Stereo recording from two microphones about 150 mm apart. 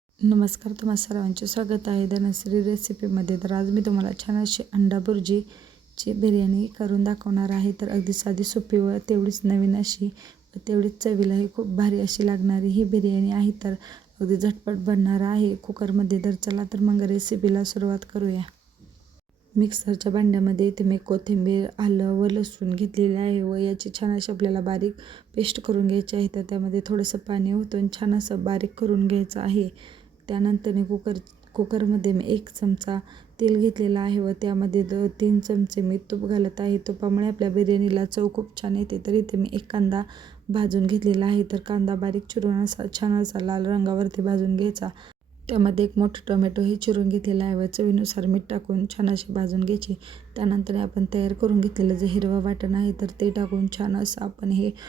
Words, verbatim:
नमस्कार, तुम्हा सर्वांचे स्वागत आहे धनश्री रेसिपीमध्ये। तर आज मी तुम्हाला छान अशी अंडा बुर्जीची बिर्याणी करून दाखवणार आहे। तर अगदी साधी सोपी व तेवढीच नवीन अशी व तेवढीच चवीलाही खूप भारी अशी लागणारी ही बिर्याणी आहे। तर अगदी झटपट बनणार आहे कुकरमध्ये। तर चला तर मग रेसिपीला सुरुवात करूया। मिक्सरच्या भांड्यामध्ये इथे मी कोथिंबीर, आलं व लसूण घेतलेले आहे व याची छान अशी आपल्याला बारीक पेस्ट करून घ्यायची आहे। तर त्यामध्ये थोडंसं पाणी ओतून छान असं बारीक करून घ्यायचं आहे। त्यानंतर कुकर कुकरमध्ये मी एक चमचा तेल घेतलेला आहे व त्यामध्ये दो तीन चमचे मी तूप घालत आहे। तुपामुळे आपल्या बिर्याणीला चव खूप छान येते। तर इथे मी एक कांदा भाजून घेतलेला आहे। तर कांदा बारीक चिरून असा छान असा लाल रंगावरती भाजून घ्यायचा। त्यामध्ये एक मोठं टोमॅटोही चिरून घेतलेला आहे व चवीनुसार मीठ टाकून छान अशी भाजून घ्यायची। त्यानंतर आपण तयार करून घेतलेलं जे हिरवं वाटण आहे तर ते टाकून छान असं आपण हे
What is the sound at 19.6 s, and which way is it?
A woman's voice, 30° right (ahead or behind).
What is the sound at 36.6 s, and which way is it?
A woman's voice, 25° right (ahead or behind).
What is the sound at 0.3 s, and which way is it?
Speech, 40° right (ahead or behind).